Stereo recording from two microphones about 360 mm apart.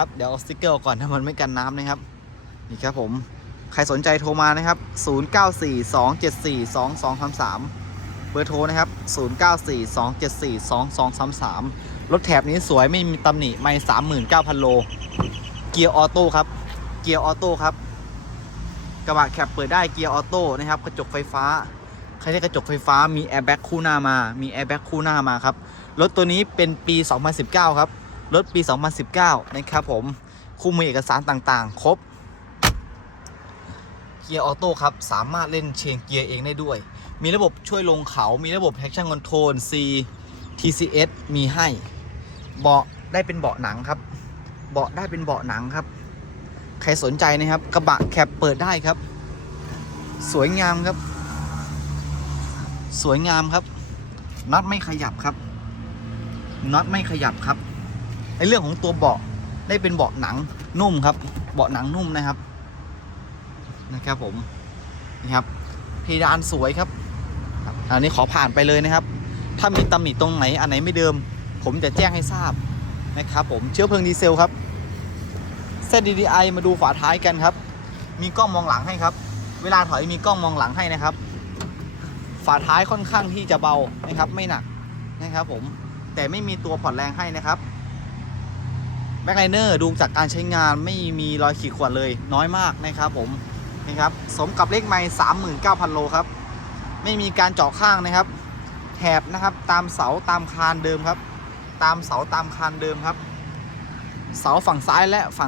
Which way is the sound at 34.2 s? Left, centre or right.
Centre.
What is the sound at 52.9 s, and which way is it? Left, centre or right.
Speech, centre.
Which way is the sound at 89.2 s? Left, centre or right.
Centre.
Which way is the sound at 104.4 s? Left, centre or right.
Centre.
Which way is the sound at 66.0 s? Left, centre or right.
Centre.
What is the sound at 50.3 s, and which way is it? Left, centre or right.
Speech, centre.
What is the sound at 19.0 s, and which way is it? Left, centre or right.
Speech, centre.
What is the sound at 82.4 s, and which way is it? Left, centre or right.
Speech, centre.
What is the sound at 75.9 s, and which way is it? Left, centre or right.
Speech, centre.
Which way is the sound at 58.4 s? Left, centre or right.
Centre.